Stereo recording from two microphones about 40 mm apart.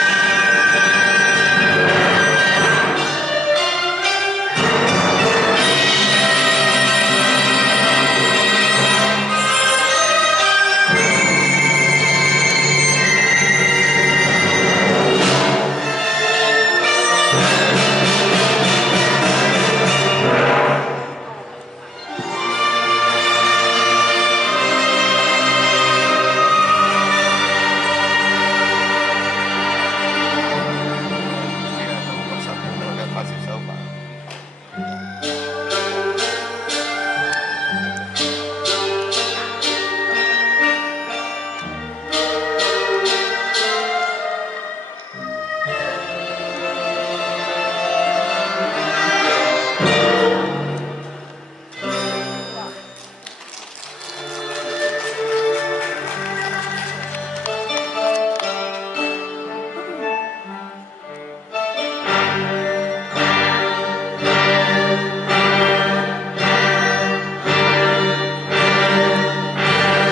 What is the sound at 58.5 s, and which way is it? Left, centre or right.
Music, left.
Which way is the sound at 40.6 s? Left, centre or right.
Centre.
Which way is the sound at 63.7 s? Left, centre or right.
Centre.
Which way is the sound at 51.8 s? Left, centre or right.
Centre.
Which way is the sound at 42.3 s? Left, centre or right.
Centre.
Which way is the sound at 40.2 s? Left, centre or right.
Left.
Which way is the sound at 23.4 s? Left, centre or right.
Centre.